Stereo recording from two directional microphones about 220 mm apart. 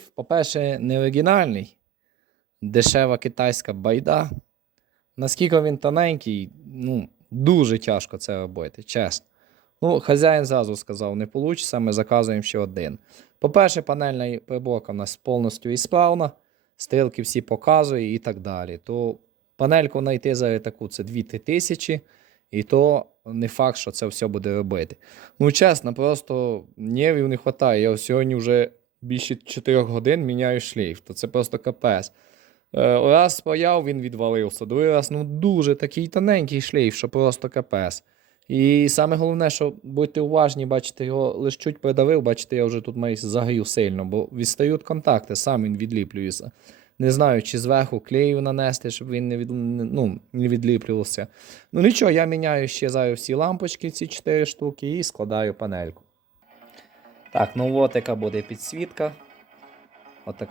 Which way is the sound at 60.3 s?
Centre (ahead or behind).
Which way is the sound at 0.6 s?
35° right (ahead or behind).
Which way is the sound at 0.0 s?
20° right (ahead or behind).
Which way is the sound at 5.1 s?
25° right (ahead or behind).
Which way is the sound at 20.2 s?
30° right (ahead or behind).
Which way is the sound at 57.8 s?
Centre (ahead or behind).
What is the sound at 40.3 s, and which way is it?
Speech, 25° right (ahead or behind).